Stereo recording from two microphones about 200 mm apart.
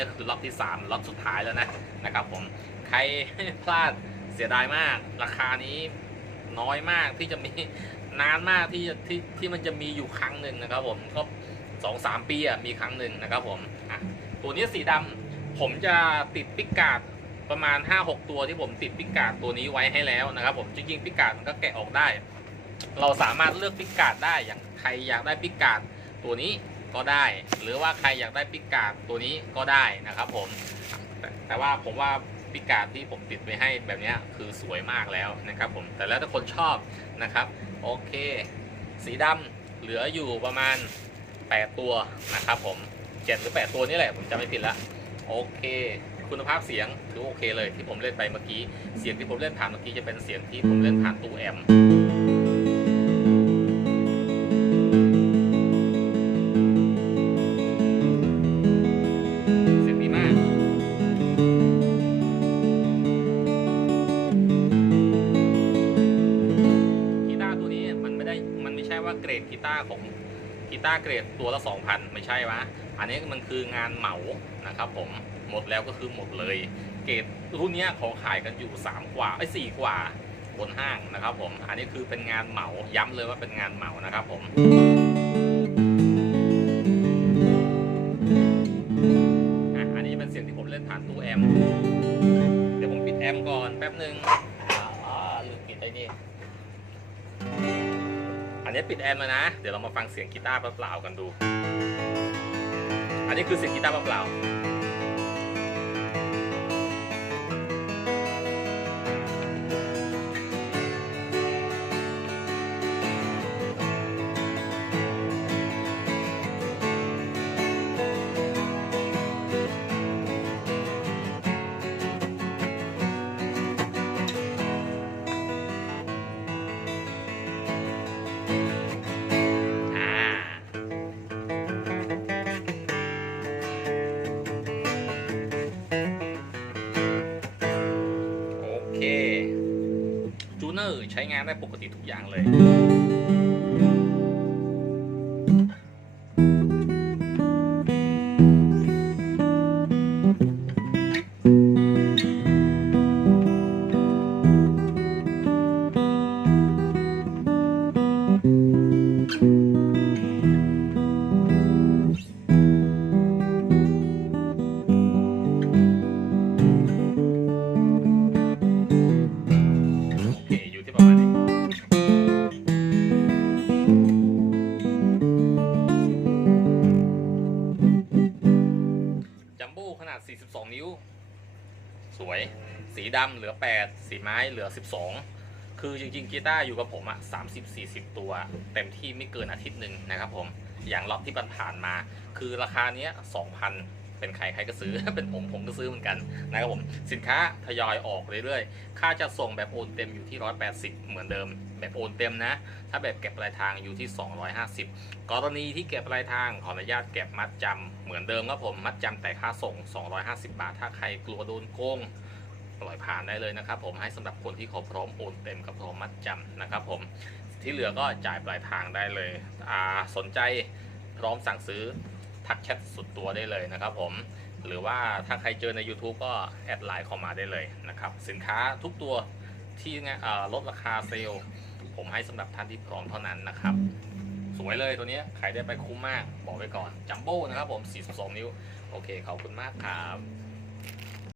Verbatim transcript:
คือรอบที่สามรอบสุดท้ายแล้วนะนะครับผมใครพลาดเสียดายมากราคานี้น้อยมากที่จะมีนานมากที่ที่ที่มันจะมีอยู่ครั้งหนึ่งนะครับผมก็สองสามปีอ่ะมีครั้งหนึ่งนะครับผมอ่ะตัวนี้สีดำผมจะติดปิกการ์ดประมาณ ห้าหก ตัวที่ผมติดปิกการ์ดตัวนี้ไว้ให้แล้วนะครับผมจริงๆปิกการ์ดมันก็แกะออกได้เราสามารถเลือกปิกการ์ดได้อย่างใครอยากได้ปิกการ์ดตัวนี้ก็ได้หรือว่าใครอยากได้ปิกการ์ดตัวนี้ก็ได้นะครับผมแต่, แต่ว่าผมว่าปิกการ์ดที่ผมติดไว้ให้แบบนี้คือสวยมากแล้วนะครับผมแต่แล้วแต่คนชอบนะครับโอเคสีดำเหลืออยู่ประมาณแปดตัวนะครับผมเจ็ดหรือแปดตัวนี่แหละผมจำไม่ผิดละโอเคคุณภาพเสียงถือโอเคเลยที่ผมเล่นไปเมื่อกี้เสียงที่ผมเล่นผ่านเมื่อกี้จะเป็นเสียงที่ผมเล่นผ่านตู้แอมป์เสียงดีมากกีตาร์ตัวนี้มันไม่ได้มันไม่ใช่ว่าเกรดกีตาร์ของกีตาร์เกรดตัวละ สองพัน ไม่ใช่วะอันนี้มันคืองานเหมานะครับผมหมดแล้วก็คือหมดเลยเกรดรุ่นนี้เขาขายกันอยู่สามกว่าไอ้สี่กว่าบนห้างนะครับผมอันนี้คือเป็นงานเหมาย้ำเลยว่าเป็นงานเหมานะครับผมอ่ะอันนี้เป็นเสียงที่ผมเล่นผ่านตู้แอมป์เดี๋ยวผมปิดแอมป์ก่อนแป๊บนึงอ๋อลืมปิดไอ้นี่อันนี้ปิดแอมป์แล้วนะเดี๋ยวเรามาฟังเสียงกีตาร์เปล่าๆกันดูอันนี้คือเสียงกีตาร์เปล่าๆจูเนอร์ใช้งานได้ปกติทุกอย่างเลยสี่สิบสองนิ้วสวยสีดำเหลือแปดสีไม้เหลือสิบสองคือจริงๆกีตาร์อยู่กับผมอ่ะสามสิบสี่สิบตัวเต็มที่ไม่เกินอาทิตย์หนึ่งนะครับผมอย่างล็อตที่ผ่านมาคือราคาเนี้ย สองพัน เป็นใครใครก็ซื้อ เป็นผมผมก็ซื้อเหมือนกันนะครับผมสินค้าทยอยออกเรื่อยๆค่าจะส่งแบบโอนเต็มอยู่ที่หนึ่งร้อยแปดสิบเหมือนเดิมแบบโอนเต็มนะถ้าแบบเก็บปลายทางอยู่ที่สองร้อยห้าสิบกรณีที่เก็บปลายทางขออนุญาตเก็บมัดจำเหมือนเดิมครับผมมัดจำแต่ค่าส่งสองร้อยห้าสิบบาทถ้าใครกลัวโดนโกงปล่อยผ่านได้เลยนะครับผมให้สำหรับคนที่เขาพร้อมโอนเต็มกับพร้อมมัดจำนะครับผมที่เหลือก็จ่ายปลายทางได้เลยอ่าสนใจพร้อมสั่งซื้อทักแชทสุดตัวได้เลยนะครับผมหรือว่าถ้าใครเจอใน ยูทูบ ก็แอดไลน์เข้ามาได้เลยนะครับสินค้าทุกตัวที่ลดราคาเซลล์ผมให้สำหรับท่านที่พร้อมเท่านั้นนะครับสวยเลยตัวนี้ขายได้ไปคุ้มมากบอกไว้ก่อนจัมโบ้นะครับผมสี่สิบสองนิ้วโอเคขอบคุณมากครับ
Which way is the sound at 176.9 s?
20° right (ahead or behind).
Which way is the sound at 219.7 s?
Centre (ahead or behind).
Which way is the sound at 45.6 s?
Centre (ahead or behind).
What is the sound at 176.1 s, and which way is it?
Music, 10° right (ahead or behind).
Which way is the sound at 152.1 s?
Centre (ahead or behind).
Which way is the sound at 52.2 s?
60° right (ahead or behind).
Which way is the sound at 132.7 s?
5° right (ahead or behind).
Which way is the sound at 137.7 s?
15° right (ahead or behind).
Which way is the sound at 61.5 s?
30° right (ahead or behind).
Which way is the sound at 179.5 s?
Centre (ahead or behind).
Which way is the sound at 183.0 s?
Centre (ahead or behind).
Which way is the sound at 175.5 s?
20° right (ahead or behind).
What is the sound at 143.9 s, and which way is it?
Music, 25° right (ahead or behind).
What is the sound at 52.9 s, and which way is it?
Music, 25° right (ahead or behind).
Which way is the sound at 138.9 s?
Centre (ahead or behind).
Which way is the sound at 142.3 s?
Centre (ahead or behind).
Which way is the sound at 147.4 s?
35° right (ahead or behind).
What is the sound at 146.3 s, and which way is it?
Music, 10° right (ahead or behind).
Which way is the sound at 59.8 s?
Centre (ahead or behind).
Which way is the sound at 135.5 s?
5° right (ahead or behind).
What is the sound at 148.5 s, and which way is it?
Music, 20° right (ahead or behind).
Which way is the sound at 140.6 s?
Centre (ahead or behind).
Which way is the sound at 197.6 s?
Centre (ahead or behind).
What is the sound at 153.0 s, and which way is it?
Music, 25° right (ahead or behind).